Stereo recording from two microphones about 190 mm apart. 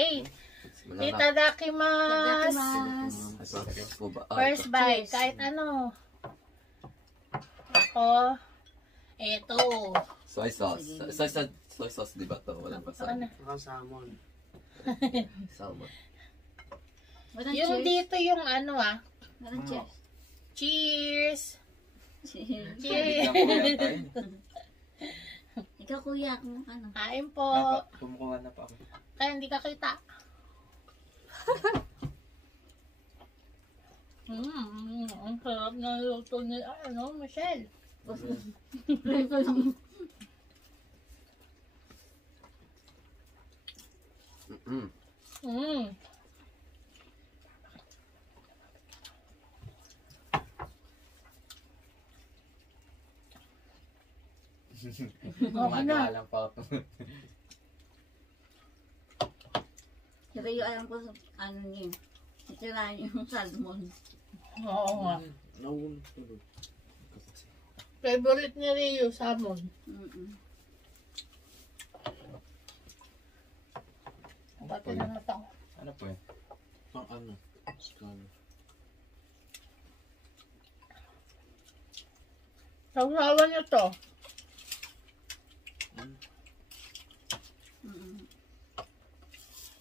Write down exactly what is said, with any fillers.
Hey, itadakimasu. First bite, kahit ano. Ako, ito. Soy sauce. Soy sauce, soy sauce di ba ito? Walang basa. Ako salmon. Salmon. Yung dito yung ano ah. Cheers. Cheers. Cheers. Ikaw kuya, kung ano? Kain po. Kumukuha na pa ako. Kaya hindi ka kita. Mmm, ang sarap na luto ni, ano, Michelle. Mmm. Mmm. Kumagalang pa ako. Pero yung alam ko sa ano niya, itirahan yung salmon. Oo nga. Favorite niya rin yung salmon. Ba't na na ito? Ano po eh? Pang ano? Sausawan niyo to. Mm. Mm-mm.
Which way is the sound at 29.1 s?
Centre (ahead or behind).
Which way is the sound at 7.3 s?
5° left (ahead or behind).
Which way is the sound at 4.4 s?
5° left (ahead or behind).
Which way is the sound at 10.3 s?
20° right (ahead or behind).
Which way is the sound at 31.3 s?
15° right (ahead or behind).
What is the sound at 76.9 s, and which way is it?
Speech, 35° left (ahead or behind).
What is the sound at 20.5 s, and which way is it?
Female singing, centre (ahead or behind).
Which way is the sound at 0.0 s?
5° left (ahead or behind).